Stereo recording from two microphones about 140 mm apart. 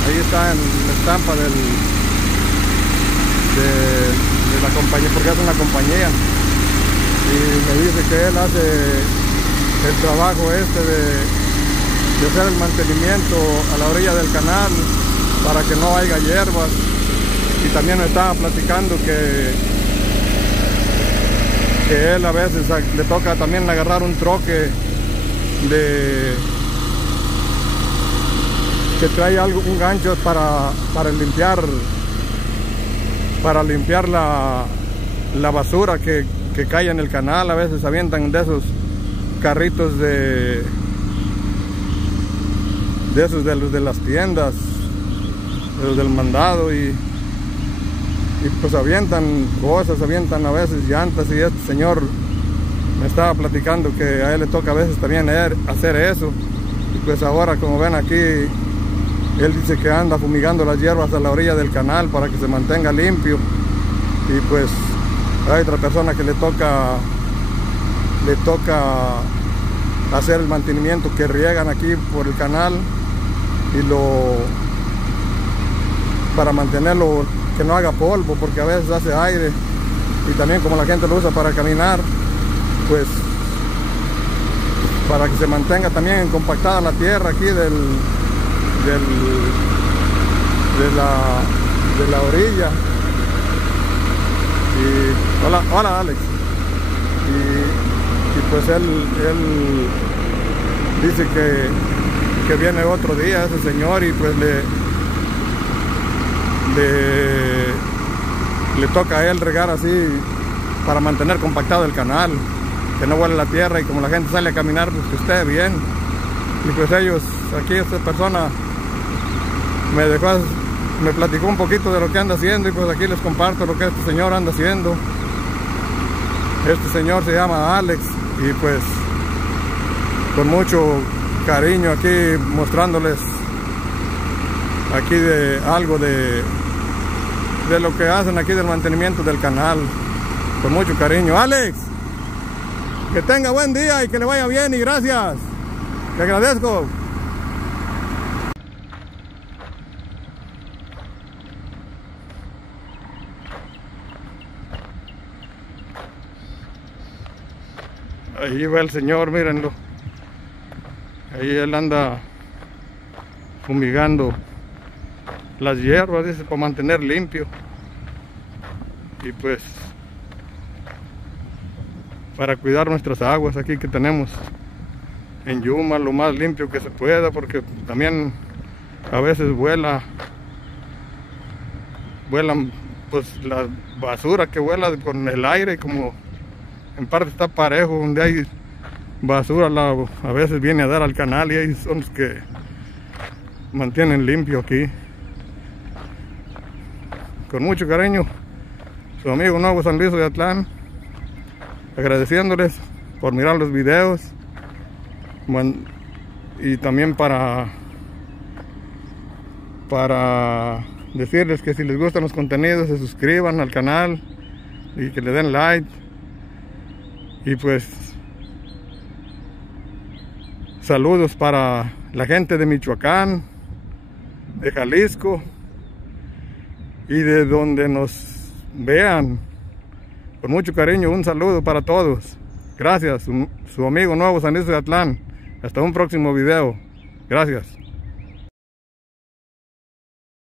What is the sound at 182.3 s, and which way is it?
Speech, 10° left (ahead or behind).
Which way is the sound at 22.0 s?
10° left (ahead or behind).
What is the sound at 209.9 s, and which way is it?
Speech, 15° left (ahead or behind).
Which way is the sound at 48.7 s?
20° left (ahead or behind).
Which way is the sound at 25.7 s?
Centre (ahead or behind).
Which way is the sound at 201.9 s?
15° left (ahead or behind).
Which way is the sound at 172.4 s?
10° left (ahead or behind).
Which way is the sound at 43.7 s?
15° left (ahead or behind).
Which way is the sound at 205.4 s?
20° left (ahead or behind).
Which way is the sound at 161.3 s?
10° left (ahead or behind).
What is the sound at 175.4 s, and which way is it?
Speech, 10° left (ahead or behind).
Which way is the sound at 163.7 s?
10° left (ahead or behind).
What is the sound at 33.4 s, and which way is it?
Speech, 10° left (ahead or behind).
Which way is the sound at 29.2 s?
20° left (ahead or behind).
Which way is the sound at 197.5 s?
15° left (ahead or behind).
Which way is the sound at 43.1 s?
15° left (ahead or behind).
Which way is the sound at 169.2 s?
10° left (ahead or behind).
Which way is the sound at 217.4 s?
10° left (ahead or behind).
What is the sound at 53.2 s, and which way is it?
Speech, 15° left (ahead or behind).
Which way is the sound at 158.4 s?
10° left (ahead or behind).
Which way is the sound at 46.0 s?
10° left (ahead or behind).